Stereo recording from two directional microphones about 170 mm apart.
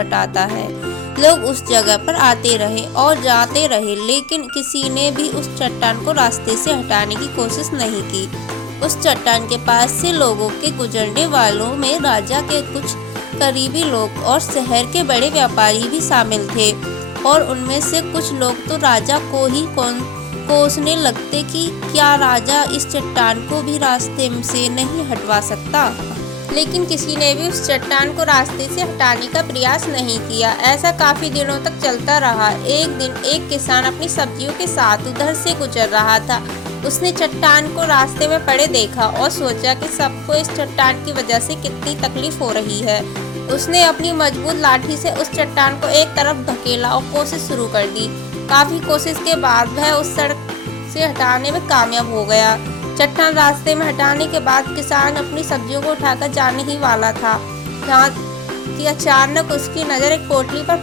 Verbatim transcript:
हटाता है। लोग उस जगह पर आते रहे और जाते रहे, लेकिन किसी ने भी उस चट्टान को रास्ते से हटाने की कोशिश नहीं की। उस चट्टान के पास से लोगों के गुजरने वालों में राजा के कुछ करीबी लोग और शहर के बड़े व्यापारी भी शामिल थे, और उनमें से कुछ लोग तो राजा को ही कौन कोसने लगते कि क्या राजा इस चट्टान को भी रास्ते से नहीं हटवा सकता। लेकिन किसी ने भी उस चट्टान को रास्ते से हटाने का प्रयास नहीं किया। ऐसा काफी दिनों तक चलता रहा। एक दिन एक किसान अपनी सब्जियों के साथ उधर से गुजर रहा था। उसने चट्टान को रास्ते में पड़े देखा और सोचा कि सबको इस चट्टान की वजह से कितनी तकलीफ हो रही है। उसने अपनी मजबूत लाठी से उस चट्टान को एक तरफ धकेला और कोशिश शुरू कर दी। काफी कोशिश के बाद वह उस सड़क से हटाने में कामयाब हो गया। चट्टान रास्ते में हटाने के बाद किसान अपनी सब्जियों को उठाकर जाने ही वाला था, जहाँ कि अचानक उसकी नज़र एक पोटली पर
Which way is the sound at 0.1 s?
40° left (ahead or behind).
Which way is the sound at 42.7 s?
30° left (ahead or behind).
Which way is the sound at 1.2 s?
35° left (ahead or behind).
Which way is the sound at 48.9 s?
20° left (ahead or behind).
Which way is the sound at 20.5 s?
35° left (ahead or behind).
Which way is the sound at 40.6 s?
30° left (ahead or behind).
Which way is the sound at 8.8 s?
35° left (ahead or behind).